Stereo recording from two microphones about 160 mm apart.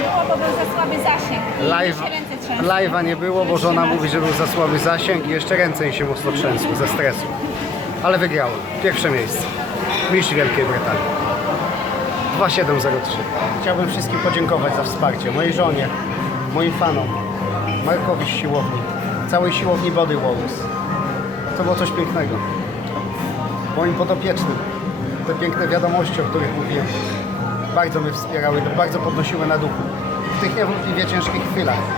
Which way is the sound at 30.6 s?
15° left (ahead or behind).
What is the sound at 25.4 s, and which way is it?
Speech, 15° left (ahead or behind).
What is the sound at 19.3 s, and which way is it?
Speech, 15° left (ahead or behind).